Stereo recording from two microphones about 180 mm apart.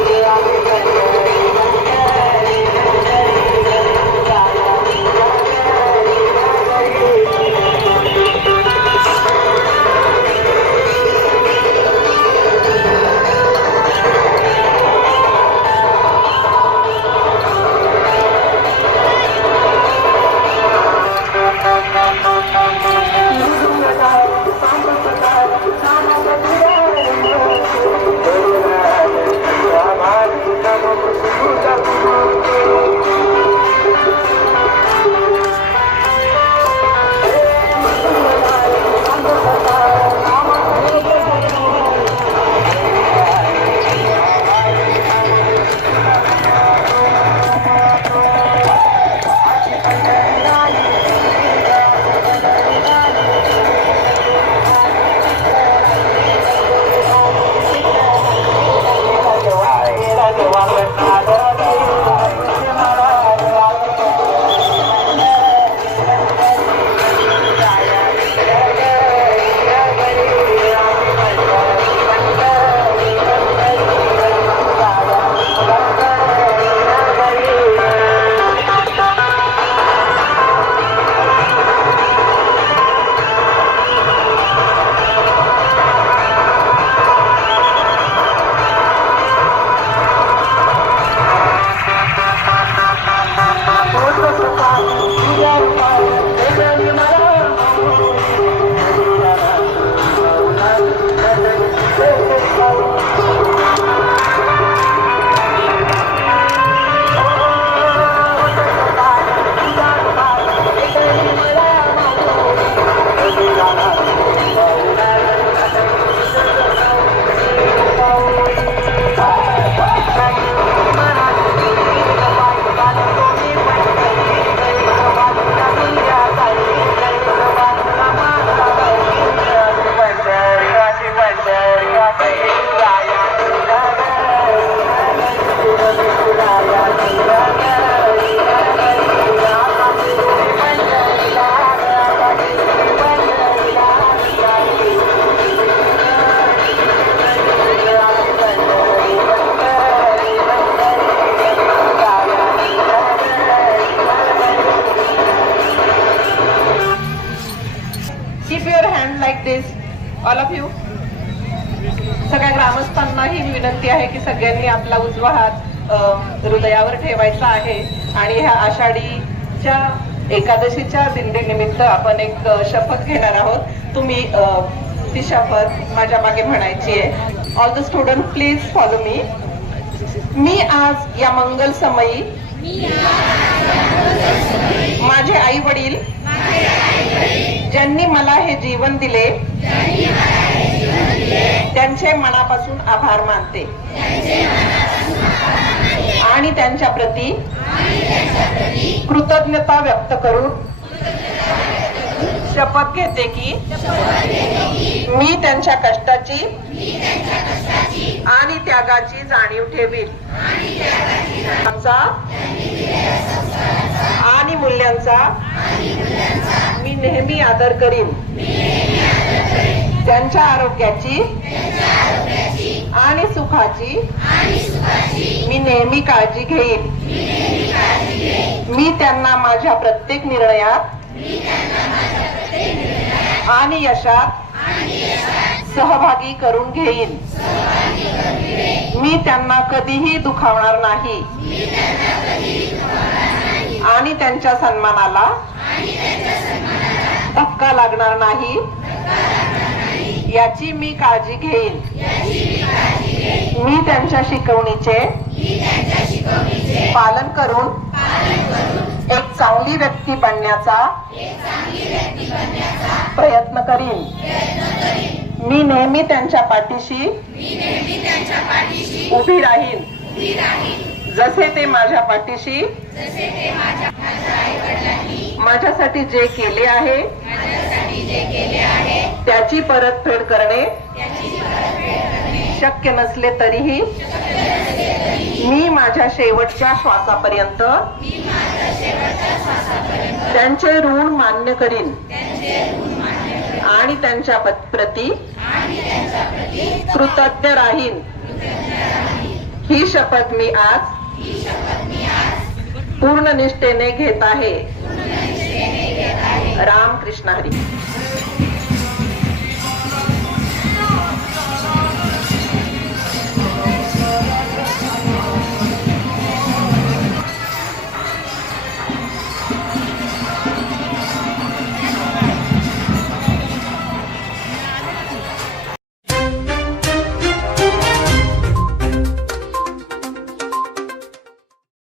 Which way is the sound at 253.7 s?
45° left (ahead or behind).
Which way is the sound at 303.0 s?
30° left (ahead or behind).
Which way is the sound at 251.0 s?
40° left (ahead or behind).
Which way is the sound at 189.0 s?
35° left (ahead or behind).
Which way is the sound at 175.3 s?
40° left (ahead or behind).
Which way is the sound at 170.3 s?
40° left (ahead or behind).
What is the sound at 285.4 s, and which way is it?
A woman's voice, 45° left (ahead or behind).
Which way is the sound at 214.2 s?
40° left (ahead or behind).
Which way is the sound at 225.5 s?
55° left (ahead or behind).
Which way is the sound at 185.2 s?
35° left (ahead or behind).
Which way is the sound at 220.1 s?
45° left (ahead or behind).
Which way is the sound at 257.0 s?
25° left (ahead or behind).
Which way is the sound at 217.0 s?
45° left (ahead or behind).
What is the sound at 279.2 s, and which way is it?
Speech, 35° left (ahead or behind).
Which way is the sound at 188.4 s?
50° left (ahead or behind).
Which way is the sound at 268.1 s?
75° right (ahead or behind).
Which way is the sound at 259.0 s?
20° left (ahead or behind).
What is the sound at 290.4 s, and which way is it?
A woman's voice, 35° left (ahead or behind).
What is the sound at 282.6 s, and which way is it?
A woman's voice, 45° left (ahead or behind).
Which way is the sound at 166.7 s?
45° left (ahead or behind).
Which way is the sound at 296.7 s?
35° left (ahead or behind).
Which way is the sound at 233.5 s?
40° left (ahead or behind).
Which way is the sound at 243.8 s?
50° left (ahead or behind).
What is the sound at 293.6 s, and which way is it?
A woman's voice, 30° left (ahead or behind).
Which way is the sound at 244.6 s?
35° left (ahead or behind).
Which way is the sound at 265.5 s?
10° right (ahead or behind).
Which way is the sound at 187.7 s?
30° left (ahead or behind).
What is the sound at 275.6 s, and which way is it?
A woman's voice, 40° left (ahead or behind).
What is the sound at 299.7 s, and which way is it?
A woman's voice, 35° left (ahead or behind).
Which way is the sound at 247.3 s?
40° left (ahead or behind).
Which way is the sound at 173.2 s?
35° left (ahead or behind).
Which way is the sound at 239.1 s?
45° left (ahead or behind).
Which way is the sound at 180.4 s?
45° left (ahead or behind).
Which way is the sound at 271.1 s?
80° right.